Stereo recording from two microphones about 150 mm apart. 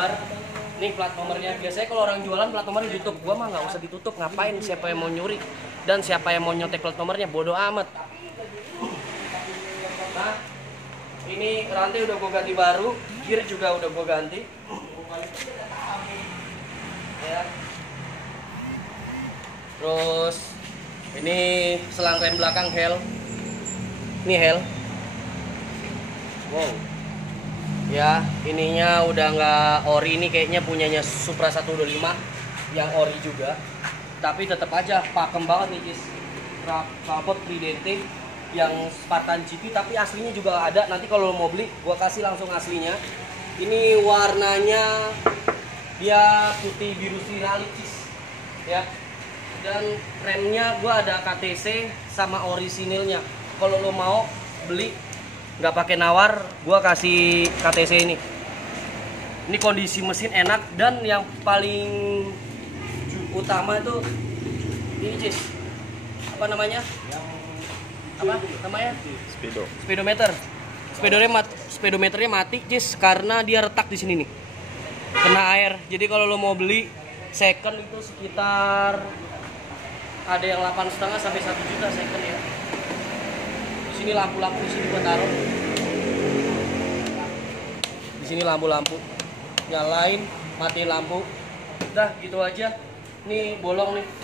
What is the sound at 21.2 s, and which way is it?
Speech, 5° left (ahead or behind).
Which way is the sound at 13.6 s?
10° right (ahead or behind).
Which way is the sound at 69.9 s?
10° left (ahead or behind).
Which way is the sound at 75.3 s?
40° left (ahead or behind).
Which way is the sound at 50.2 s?
15° left (ahead or behind).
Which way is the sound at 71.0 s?
45° left (ahead or behind).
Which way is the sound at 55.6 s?
Centre (ahead or behind).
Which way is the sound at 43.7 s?
30° right (ahead or behind).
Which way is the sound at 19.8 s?
15° left (ahead or behind).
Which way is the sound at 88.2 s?
30° left (ahead or behind).